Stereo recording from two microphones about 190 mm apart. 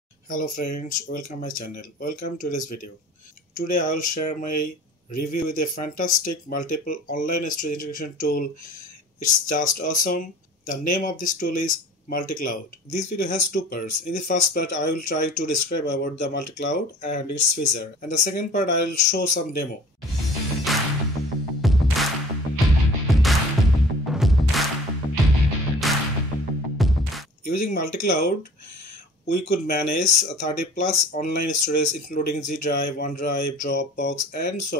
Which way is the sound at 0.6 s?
45° left (ahead or behind).